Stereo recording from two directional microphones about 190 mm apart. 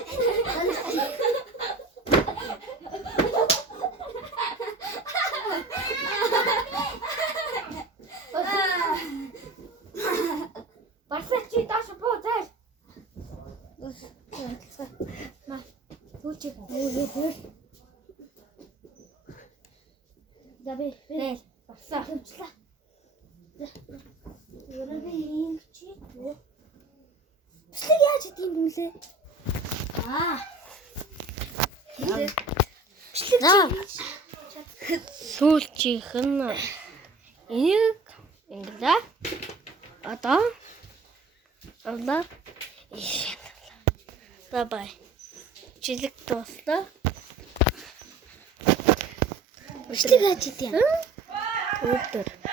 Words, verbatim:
Patrzcie, Tasza, potem. Ma, uciek, mówię, ty. Zabij, weź, patrz, patrz. Zrobię cicho. Przyjacie tym muzy. A. Сульчихна. Иник, иногда, потом, одна, еще. Давай. Чилик тоста. Что ты хотите? Утро.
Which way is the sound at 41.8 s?
Centre (ahead or behind).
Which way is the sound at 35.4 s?
5° left (ahead or behind).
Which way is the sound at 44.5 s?
Centre (ahead or behind).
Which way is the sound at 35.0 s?
20° right (ahead or behind).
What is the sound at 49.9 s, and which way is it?
A child's voice, 25° left (ahead or behind).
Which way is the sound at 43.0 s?
5° left (ahead or behind).